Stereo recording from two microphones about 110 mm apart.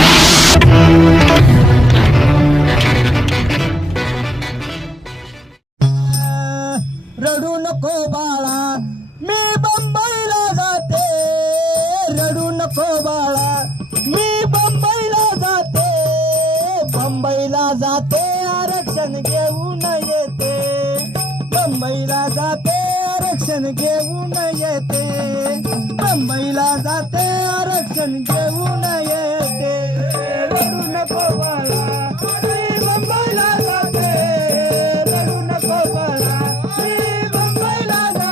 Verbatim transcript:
रडू नको बाळा मी बंबईला जाते, रडू नको बाळा मी बंबईला जाते, बंबईला जाते आरक्षण घेऊन येते, बंबईला जाते आरक्षण घेऊन येते, बंबईला जाते आरक्षण घेऊन येते, रडू नको बाळा मी बंबईला जाते, रडू नको बाळा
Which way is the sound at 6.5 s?
40° right (ahead or behind).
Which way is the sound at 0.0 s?
Centre (ahead or behind).